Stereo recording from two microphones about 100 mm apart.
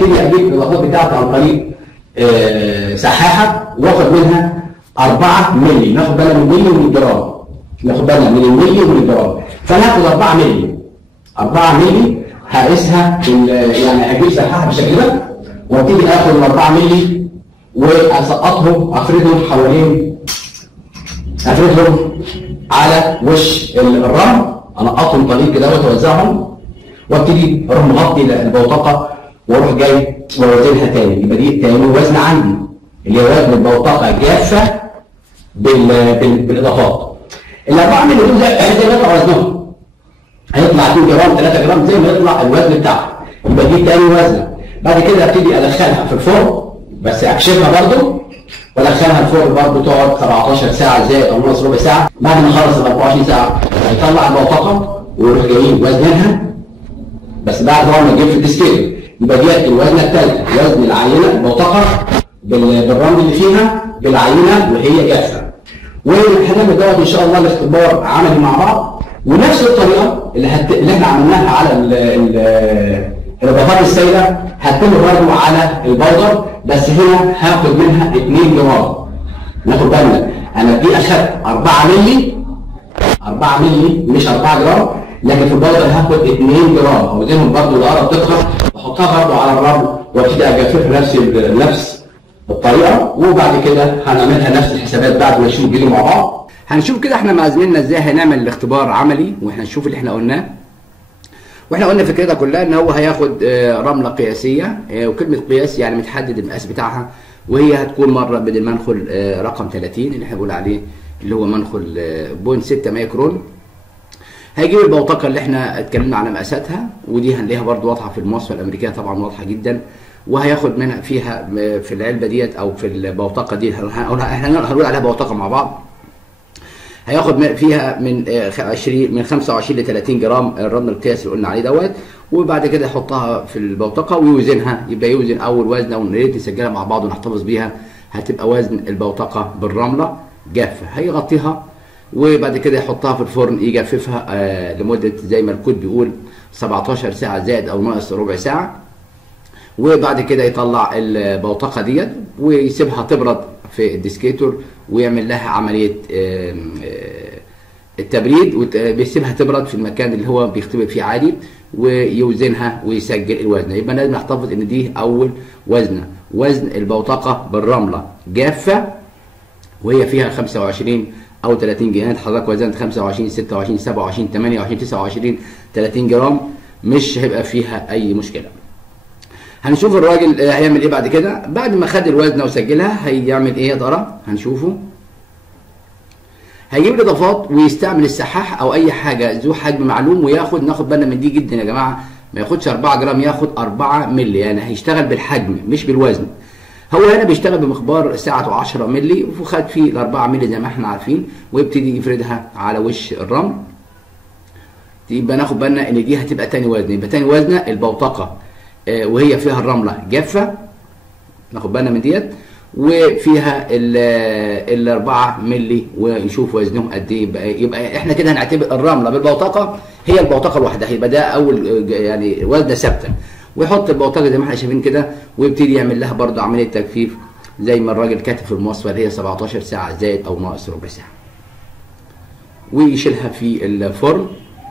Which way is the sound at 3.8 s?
Centre (ahead or behind).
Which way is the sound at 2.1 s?
15° right (ahead or behind).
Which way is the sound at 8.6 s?
Centre (ahead or behind).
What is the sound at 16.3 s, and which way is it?
A man's voice, centre (ahead or behind).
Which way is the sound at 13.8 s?
Centre (ahead or behind).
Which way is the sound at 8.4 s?
15° right (ahead or behind).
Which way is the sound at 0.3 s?
Centre (ahead or behind).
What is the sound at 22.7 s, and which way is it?
A man's voice, centre (ahead or behind).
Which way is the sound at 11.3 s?
Centre (ahead or behind).